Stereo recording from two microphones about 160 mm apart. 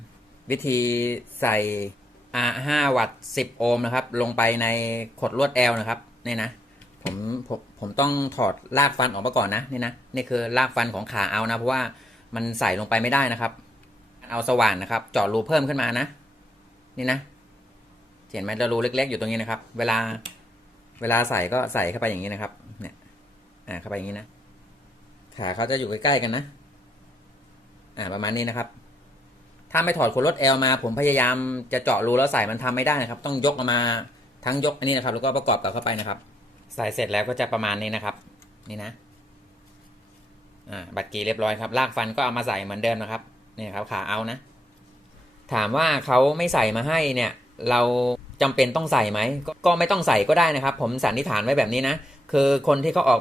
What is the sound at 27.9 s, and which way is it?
Speech, 25° left (ahead or behind).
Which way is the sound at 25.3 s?
30° left (ahead or behind).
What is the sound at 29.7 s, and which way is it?
Speech, 15° left (ahead or behind).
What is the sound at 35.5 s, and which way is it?
Speech, 35° left (ahead or behind).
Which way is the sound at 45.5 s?
Centre (ahead or behind).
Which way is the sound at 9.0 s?
30° left (ahead or behind).